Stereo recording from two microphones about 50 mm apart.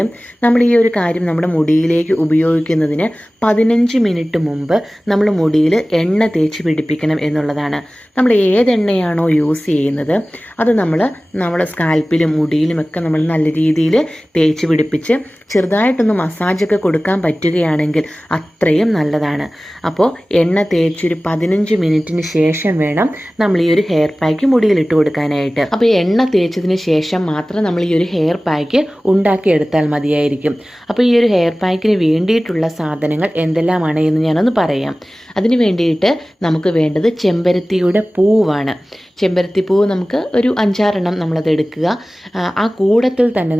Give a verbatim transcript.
നമ്മൾ ഈ ഒരു കാര്യം നമ്മുടെ മുടിയിലേക്ക് ഉപയോഗിക്കുന്നതിന് പതിനഞ്ച് മിനിറ്റ് മുമ്പ് നമ്മൾ മുടിയിൽ എണ്ണ തേച്ച് പിടിപ്പിക്കണം എന്നുള്ളതാണ്. നമ്മൾ ഏതെണ്ണയാണോ യൂസ് ചെയ്യുന്നത് അത് നമ്മൾ നമ്മുടെ സ്കാൽപ്പിലും മുടിയിലുമൊക്കെ നമ്മൾ നല്ല രീതിയിൽ തേച്ച് പിടിപ്പിച്ച് ചെറുതായിട്ടൊന്ന് മസാജൊക്കെ കൊടുക്കാൻ പറ്റുകയാണെങ്കിൽ അത്രയും നല്ലതാണ്. അപ്പോൾ എണ്ണ തേച്ചൊരു പതിനഞ്ച് മിനിറ്റിന് ശേഷം വേണം നമ്മൾ ഈ ഒരു ഹെയർ പാക്ക് മുടിയിലിട്ട് കൊടുക്കാനായിട്ട്. അപ്പോൾ എണ്ണ തേച്ചതിന് ശേഷം മാത്രം നമ്മൾ ഈ ഒരു ഹെയർ പാക്ക് ഉണ്ടാക്കിയെടുത്താൽ മതിയായിരിക്കും. അപ്പോൾ ഈ ഒരു ഹെയർ പാക്കിന് വേണ്ടിയിട്ടുള്ള സാധനങ്ങൾ എന്തെല്ലാമാണ് എന്ന് ഞാനൊന്ന് പറയാം. അതിന് വേണ്ടിയിട്ട് നമുക്ക് വേണ്ടത് ചെമ്പരത്തിയുടെ പൂവാണ്. ചെമ്പരത്തി പൂവ് നമുക്ക് ഒരു അഞ്ചാറെണ്ണം നമ്മളത് എടുക്കുക. ആ കൂടത്തിൽ തന്നെ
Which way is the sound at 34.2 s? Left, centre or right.
Centre.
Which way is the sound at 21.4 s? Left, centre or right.
Centre.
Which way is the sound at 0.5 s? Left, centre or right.
Left.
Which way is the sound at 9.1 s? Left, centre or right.
Left.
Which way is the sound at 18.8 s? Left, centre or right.
Centre.